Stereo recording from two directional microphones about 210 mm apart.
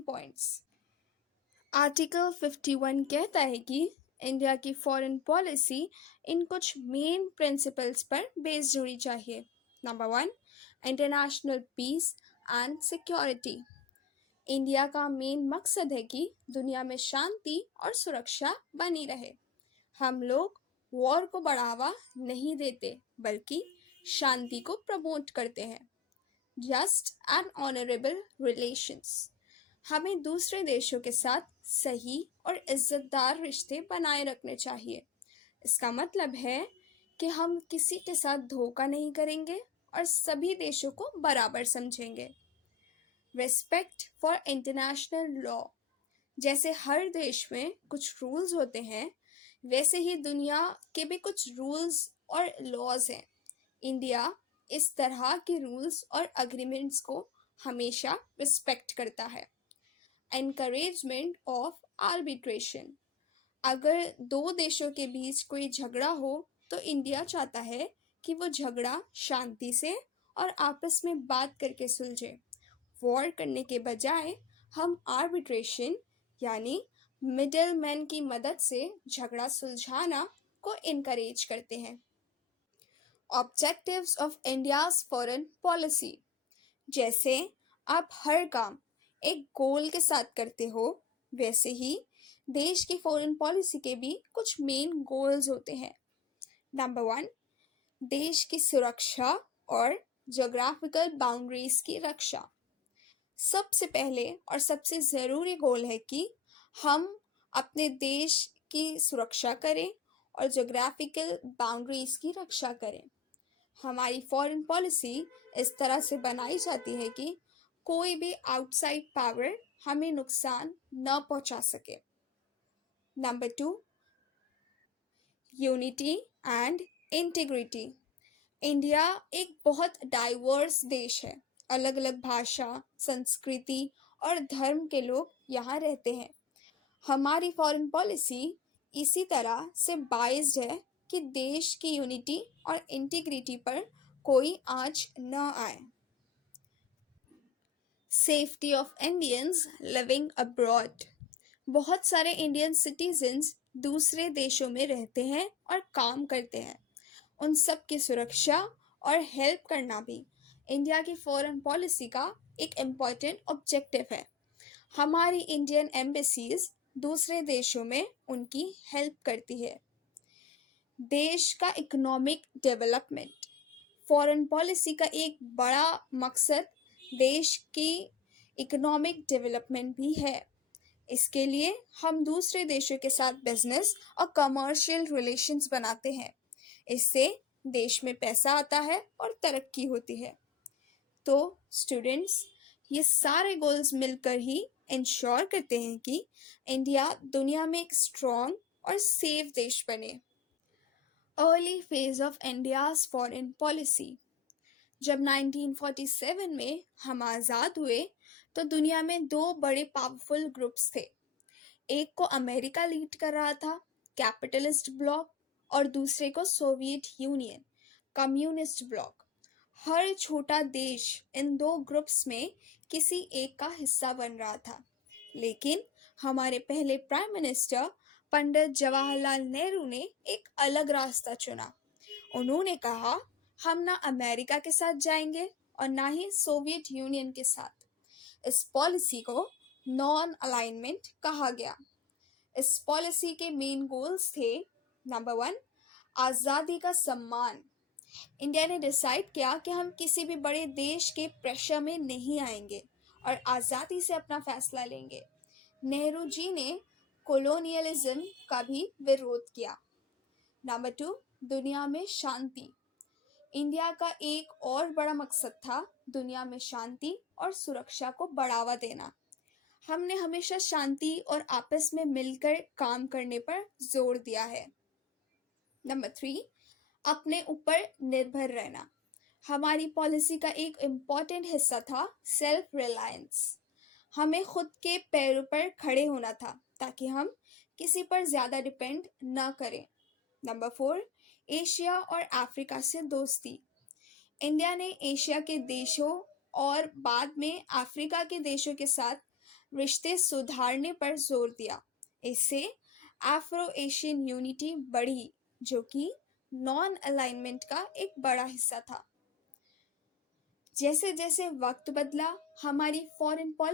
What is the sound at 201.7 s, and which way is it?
A woman's voice, 40° left (ahead or behind).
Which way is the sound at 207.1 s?
40° left (ahead or behind).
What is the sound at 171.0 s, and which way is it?
A woman's voice, 35° left (ahead or behind).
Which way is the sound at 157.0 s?
30° left (ahead or behind).